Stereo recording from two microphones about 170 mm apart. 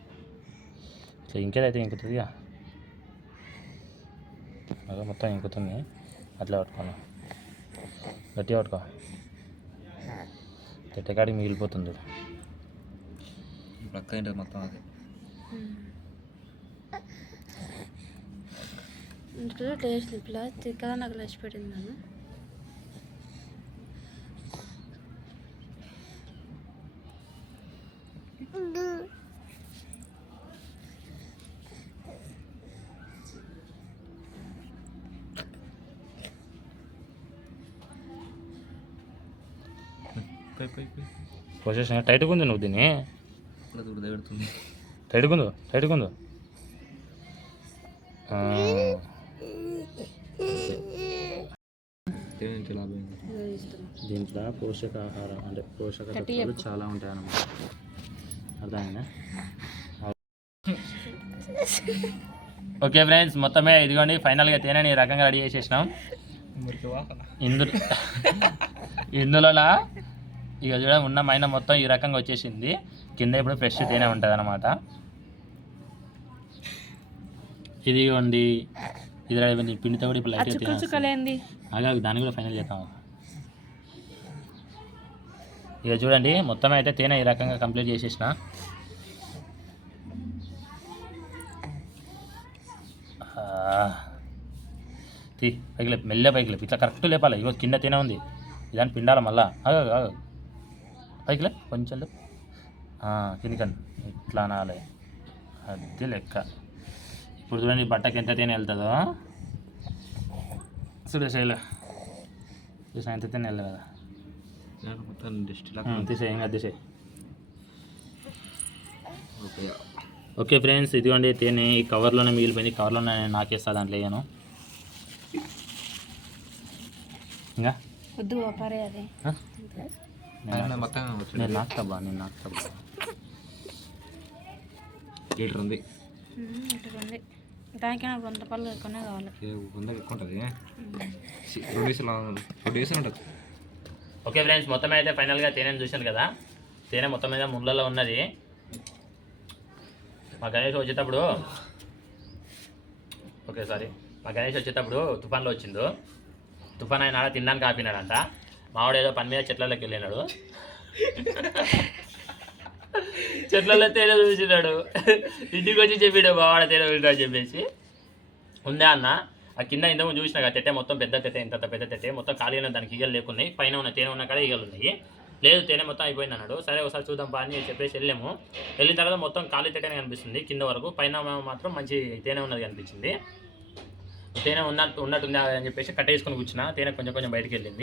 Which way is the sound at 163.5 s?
10° left (ahead or behind).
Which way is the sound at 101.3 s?
25° right (ahead or behind).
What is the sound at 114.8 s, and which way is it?
A man's voice, 35° left (ahead or behind).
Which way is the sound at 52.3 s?
45° left (ahead or behind).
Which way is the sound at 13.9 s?
35° left (ahead or behind).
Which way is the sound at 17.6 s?
25° left (ahead or behind).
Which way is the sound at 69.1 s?
25° right (ahead or behind).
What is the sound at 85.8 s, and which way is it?
A man's voice, 20° right (ahead or behind).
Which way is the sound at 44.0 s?
55° left (ahead or behind).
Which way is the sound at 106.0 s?
20° right (ahead or behind).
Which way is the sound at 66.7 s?
55° left (ahead or behind).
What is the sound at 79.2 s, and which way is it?
A man's voice, 25° right (ahead or behind).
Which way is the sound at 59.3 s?
15° left (ahead or behind).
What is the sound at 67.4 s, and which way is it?
A man's voice, 25° right (ahead or behind).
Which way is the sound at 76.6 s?
40° left (ahead or behind).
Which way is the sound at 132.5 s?
Centre (ahead or behind).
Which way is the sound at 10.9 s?
30° right (ahead or behind).